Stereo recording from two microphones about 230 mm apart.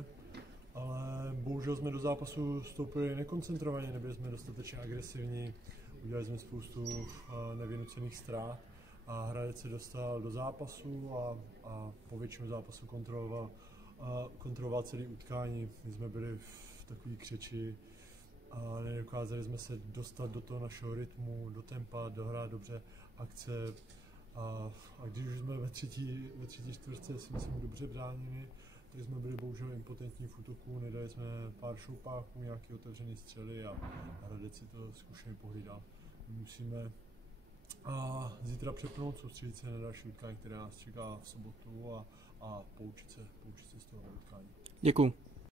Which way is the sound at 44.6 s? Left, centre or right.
Right.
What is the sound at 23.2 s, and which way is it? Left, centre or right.
Speech, centre.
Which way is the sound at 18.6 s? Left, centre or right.
Centre.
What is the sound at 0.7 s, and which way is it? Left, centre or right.
Mantra, centre.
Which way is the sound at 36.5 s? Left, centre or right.
Centre.